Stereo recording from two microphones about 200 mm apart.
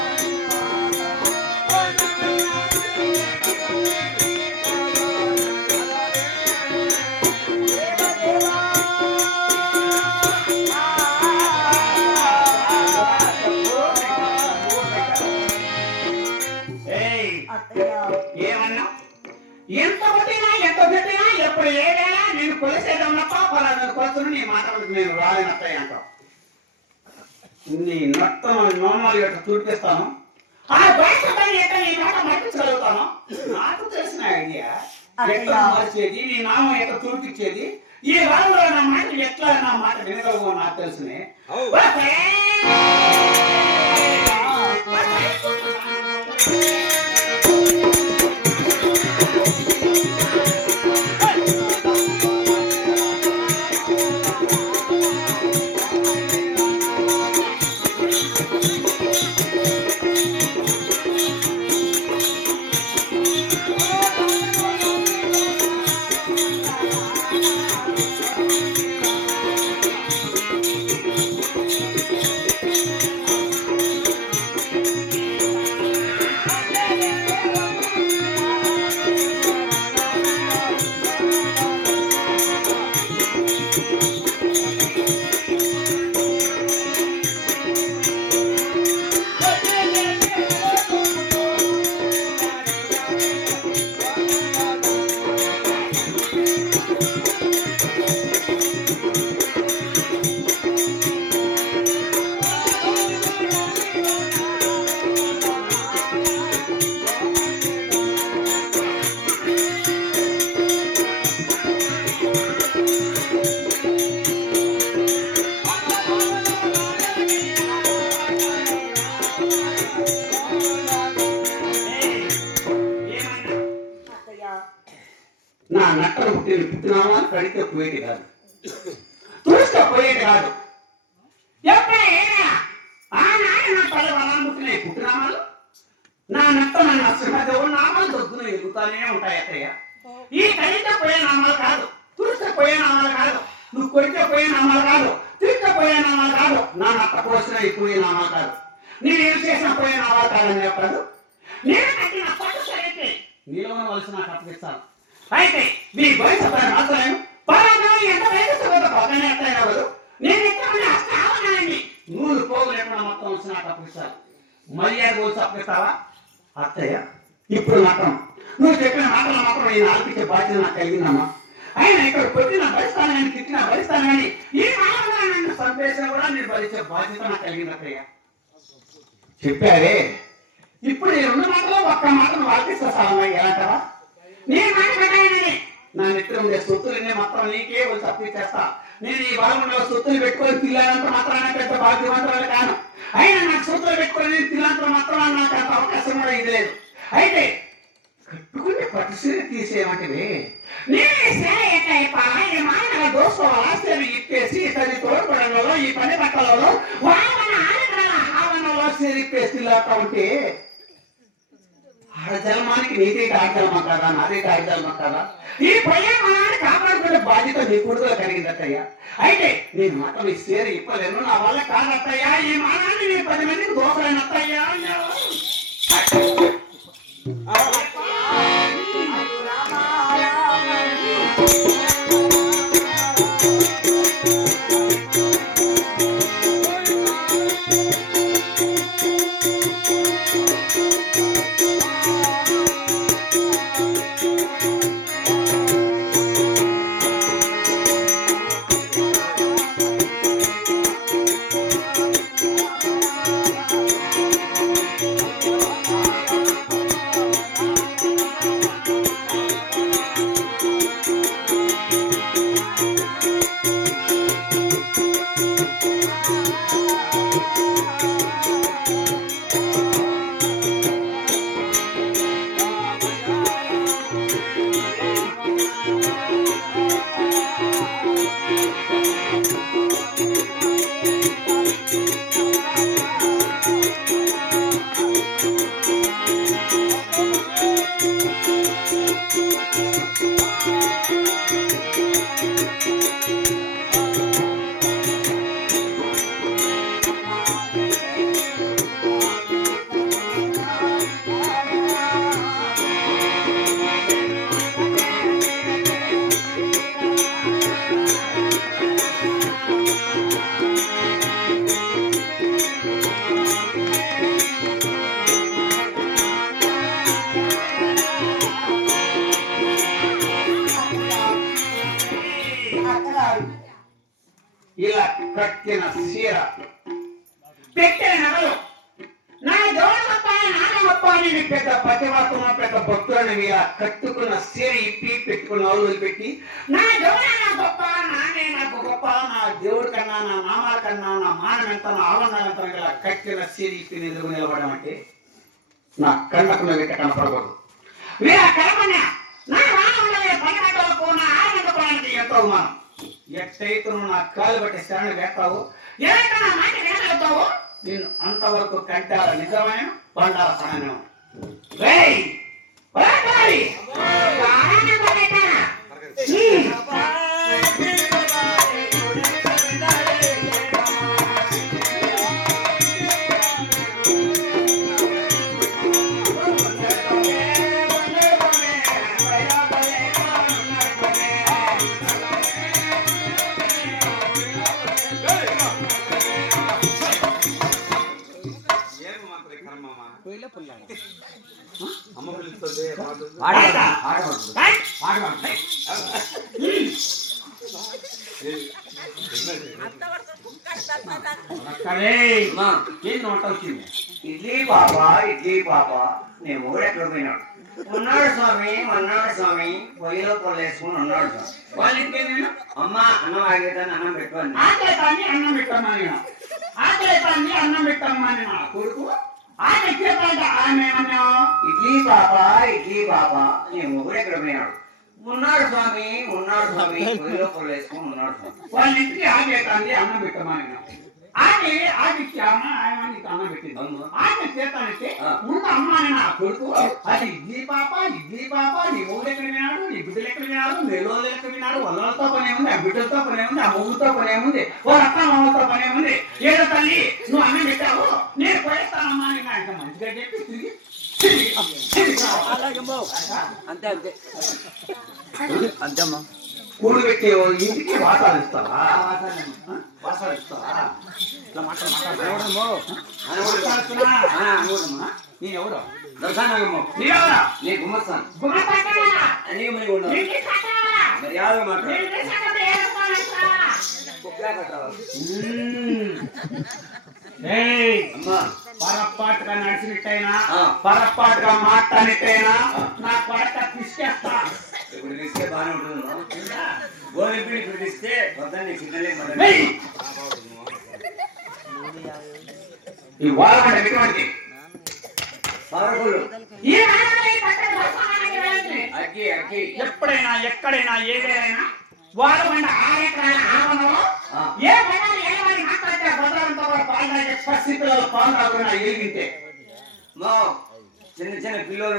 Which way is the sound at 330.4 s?
60° right (ahead or behind).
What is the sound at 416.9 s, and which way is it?
Speech, 55° right (ahead or behind).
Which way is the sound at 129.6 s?
60° right (ahead or behind).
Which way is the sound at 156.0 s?
60° right (ahead or behind).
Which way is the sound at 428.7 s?
55° right (ahead or behind).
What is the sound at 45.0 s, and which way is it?
Music, 55° right (ahead or behind).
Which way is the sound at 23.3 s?
55° right (ahead or behind).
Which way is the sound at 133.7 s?
60° right (ahead or behind).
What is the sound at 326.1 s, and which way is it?
Speech, 60° right (ahead or behind).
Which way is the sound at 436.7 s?
40° right (ahead or behind).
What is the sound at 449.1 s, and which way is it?
A woman's voice, 55° right (ahead or behind).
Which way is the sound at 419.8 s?
55° right (ahead or behind).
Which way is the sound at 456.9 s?
60° right (ahead or behind).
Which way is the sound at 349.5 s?
60° right (ahead or behind).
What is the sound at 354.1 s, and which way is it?
Speech, 60° right (ahead or behind).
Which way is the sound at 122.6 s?
55° right (ahead or behind).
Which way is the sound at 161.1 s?
60° right (ahead or behind).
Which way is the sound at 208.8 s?
60° right (ahead or behind).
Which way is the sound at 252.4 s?
15° left (ahead or behind).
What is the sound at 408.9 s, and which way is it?
Speech, 60° right (ahead or behind).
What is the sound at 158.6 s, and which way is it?
A man's voice, 60° right (ahead or behind).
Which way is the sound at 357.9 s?
60° right (ahead or behind).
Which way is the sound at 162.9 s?
60° right (ahead or behind).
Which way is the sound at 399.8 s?
60° right (ahead or behind).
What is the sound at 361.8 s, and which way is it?
Speech, 60° right (ahead or behind).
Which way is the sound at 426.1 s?
55° right (ahead or behind).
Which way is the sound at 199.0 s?
60° right (ahead or behind).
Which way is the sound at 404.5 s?
55° right (ahead or behind).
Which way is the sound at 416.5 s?
40° right (ahead or behind).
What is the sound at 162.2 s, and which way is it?
A man's voice, 60° right (ahead or behind).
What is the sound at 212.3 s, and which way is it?
Speech, 60° right (ahead or behind).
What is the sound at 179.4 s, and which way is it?
A woman's voice, 55° right (ahead or behind).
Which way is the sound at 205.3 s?
55° right (ahead or behind).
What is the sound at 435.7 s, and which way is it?
Speech, 55° right (ahead or behind).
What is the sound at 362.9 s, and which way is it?
Cat, 60° right (ahead or behind).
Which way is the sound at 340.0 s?
60° right (ahead or behind).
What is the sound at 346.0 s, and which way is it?
Speech, 60° right (ahead or behind).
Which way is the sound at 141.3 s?
60° right (ahead or behind).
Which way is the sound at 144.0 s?
60° right (ahead or behind).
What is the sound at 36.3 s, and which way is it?
Speech, 55° right (ahead or behind).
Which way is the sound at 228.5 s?
20° left (ahead or behind).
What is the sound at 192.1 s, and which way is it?
A man's voice, 60° right (ahead or behind).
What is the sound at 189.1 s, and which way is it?
A man's voice, 60° right (ahead or behind).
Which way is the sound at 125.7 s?
60° right (ahead or behind).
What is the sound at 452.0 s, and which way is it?
A woman's voice, 50° right (ahead or behind).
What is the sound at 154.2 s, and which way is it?
A man's voice, 60° right (ahead or behind).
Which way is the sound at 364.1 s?
60° right (ahead or behind).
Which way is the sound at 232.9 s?
15° left (ahead or behind).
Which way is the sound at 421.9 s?
55° right (ahead or behind).